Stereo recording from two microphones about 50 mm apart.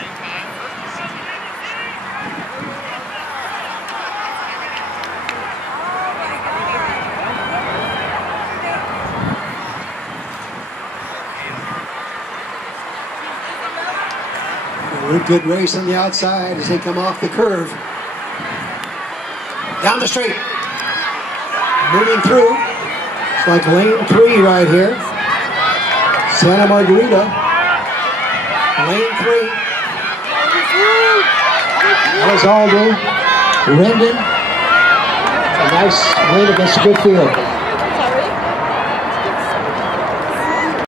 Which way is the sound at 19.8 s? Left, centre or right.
Left.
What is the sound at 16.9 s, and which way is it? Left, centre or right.
Speech, left.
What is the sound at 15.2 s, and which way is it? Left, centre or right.
Speech, left.